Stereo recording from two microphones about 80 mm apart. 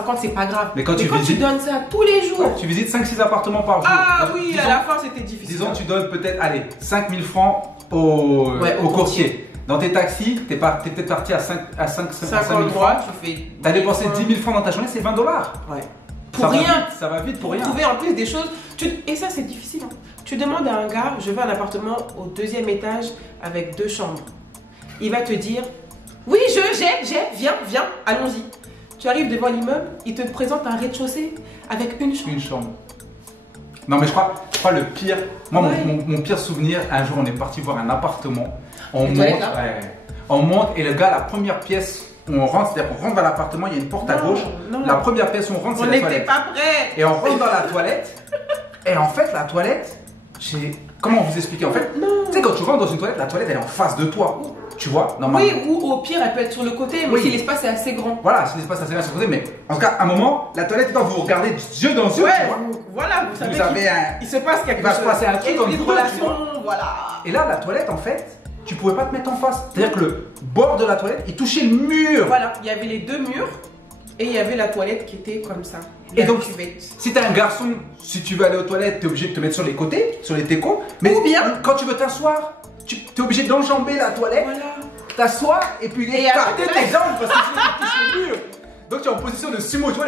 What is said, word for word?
Quand c'est pas grave. Mais quand, Mais tu, quand visites... tu donnes ça tous les jours. Ouais, tu visites cinq six appartements par jour. Ah donc, oui, disons, à la fin c'était difficile. Disons que tu donnes peut-être, allez, cinq mille francs au, ouais, au, au courtier. Dans tes taxis, tu es, es peut-être parti à cinq mille francs. Tu fais. Tu as dépensé dix mille francs dans ta journée, c'est vingt dollars. Ouais. Pour ça rien. Va vite, ça va vite pour, pour rien. Trouver en plus des choses. Tu... Et ça, c'est difficile. Hein. Tu demandes à un gars, je veux un appartement au deuxième étage avec deux chambres. Il va te dire, oui, je, j'ai, j'ai, viens, viens, allons-y. Tu arrives devant l'immeuble, il te présente un rez-de-chaussée avec une chambre. Une chambre. Non, mais je crois, je crois le pire, moi, ouais. mon, mon, mon pire souvenir, un jour, on est parti voir un appartement. On monte, ouais, on monte et le gars, la première pièce, on rentre, c'est-à-dire qu'on rentre dans l'appartement, il y a une porte non, à gauche. Non. La première pièce, on rentre, c'est la toilette. On n'était pas prêts. Et on rentre dans la toilette. Et en fait, la toilette, comment vous expliquer? En fait, tu sais, quand tu rentres dans une toilette, la toilette, elle est en face de toi. Tu vois, normalement. Oui, ou au pire, elle peut être sur le côté, mais oui. si l'espace est assez grand. Voilà, si l'espace est assez grand sur le côté, mais en tout cas, à un moment, la toilette, quand vous regardez yeux dans yeux, ouais, tu vois. Voilà, vous savez, vous avez un... il se passe quelque chose. Il va se passer un truc dans une relation, voilà. Et là, la toilette, en fait, tu pouvais pas te mettre en face. C'est-à-dire que le bord de la toilette, il touchait le mur. Voilà, il y avait les deux murs et il y avait la toilette qui était comme ça. Et donc, si tu es un garçon, si tu veux aller aux toilettes, tu es obligé de te mettre sur les côtés, sur les técos. Mais ou bien, quand tu veux t'asseoir, tu es obligé d'enjamber la toilette, voilà. t'asseoir et puis écarter tes jambes parce que sinon tu touches le mur. Donc tu es en position de sumo, tu vois.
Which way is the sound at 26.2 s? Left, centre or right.
Centre.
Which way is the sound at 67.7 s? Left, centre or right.
Centre.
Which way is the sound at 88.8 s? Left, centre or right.
Centre.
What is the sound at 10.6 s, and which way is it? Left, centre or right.
Speech, centre.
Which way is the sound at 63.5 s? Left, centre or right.
Centre.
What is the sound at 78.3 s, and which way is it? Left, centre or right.
Speech, centre.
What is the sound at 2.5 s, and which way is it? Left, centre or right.
Speech, centre.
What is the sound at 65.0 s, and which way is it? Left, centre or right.
Speech, centre.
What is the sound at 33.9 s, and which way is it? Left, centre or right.
Speech, centre.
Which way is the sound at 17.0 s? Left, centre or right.
Centre.